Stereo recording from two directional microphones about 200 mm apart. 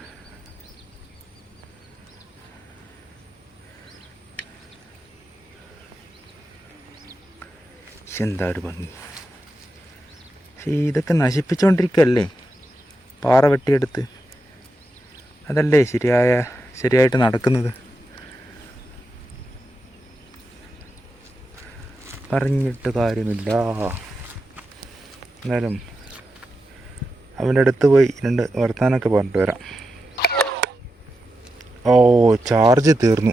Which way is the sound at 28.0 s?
Centre (ahead or behind).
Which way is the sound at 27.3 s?
5° right (ahead or behind).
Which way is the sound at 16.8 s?
15° left (ahead or behind).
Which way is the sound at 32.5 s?
15° right (ahead or behind).